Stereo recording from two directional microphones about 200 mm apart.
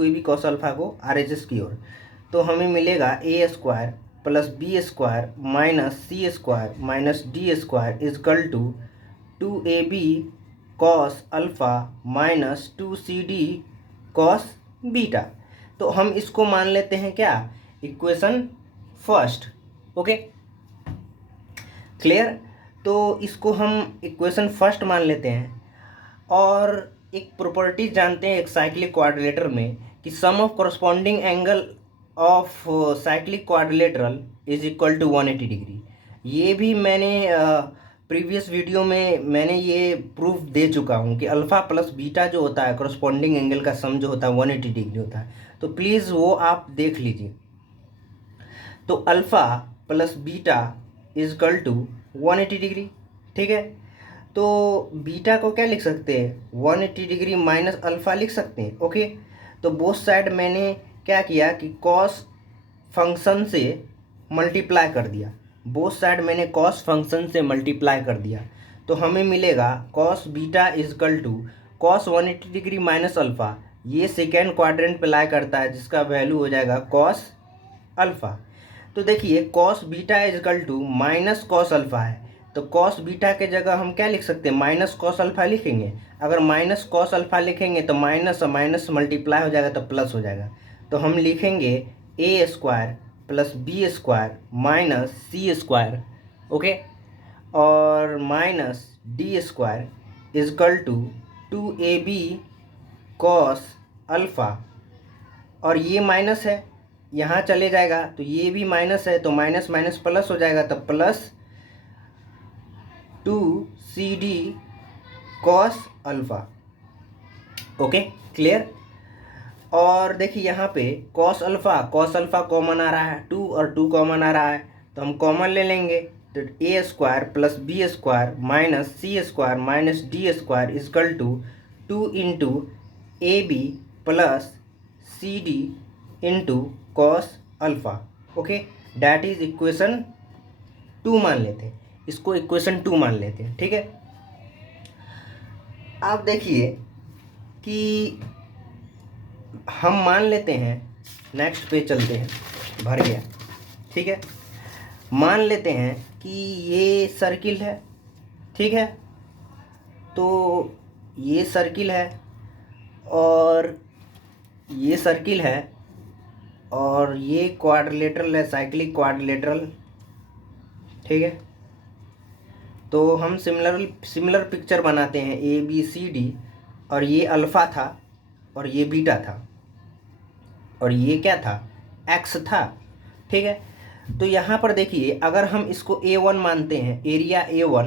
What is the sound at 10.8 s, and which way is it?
Speech, 20° right (ahead or behind).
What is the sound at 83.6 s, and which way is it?
A woman's voice, 20° right (ahead or behind).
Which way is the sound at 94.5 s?
20° right (ahead or behind).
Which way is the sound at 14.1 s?
20° right (ahead or behind).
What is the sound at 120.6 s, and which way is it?
Speech, 20° right (ahead or behind).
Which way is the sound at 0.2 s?
20° right (ahead or behind).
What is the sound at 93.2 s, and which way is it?
Speech, 20° right (ahead or behind).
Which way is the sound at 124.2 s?
10° right (ahead or behind).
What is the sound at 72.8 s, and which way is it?
Speech, 20° right (ahead or behind).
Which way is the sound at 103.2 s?
25° right (ahead or behind).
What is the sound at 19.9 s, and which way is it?
A woman's voice, 10° right (ahead or behind).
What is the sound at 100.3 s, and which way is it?
Speech, 20° right (ahead or behind).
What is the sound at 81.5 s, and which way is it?
Speech, 20° right (ahead or behind).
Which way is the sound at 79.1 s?
20° right (ahead or behind).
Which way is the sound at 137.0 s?
20° right (ahead or behind).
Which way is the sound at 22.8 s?
20° right (ahead or behind).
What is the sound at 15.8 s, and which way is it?
Speech, 25° right (ahead or behind).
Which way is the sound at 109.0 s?
20° right (ahead or behind).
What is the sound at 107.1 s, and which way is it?
Speech, 20° right (ahead or behind).